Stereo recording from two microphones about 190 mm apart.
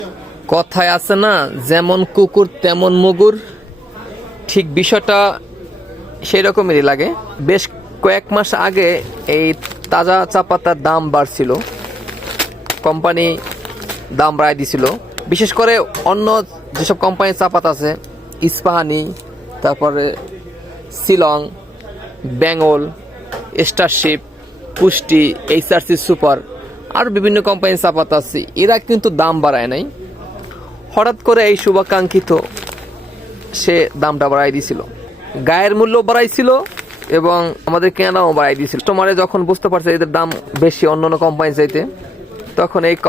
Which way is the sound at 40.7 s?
5° left (ahead or behind).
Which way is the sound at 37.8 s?
10° right (ahead or behind).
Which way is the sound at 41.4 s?
10° right (ahead or behind).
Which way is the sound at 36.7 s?
10° right (ahead or behind).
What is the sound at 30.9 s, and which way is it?
Speech, centre (ahead or behind).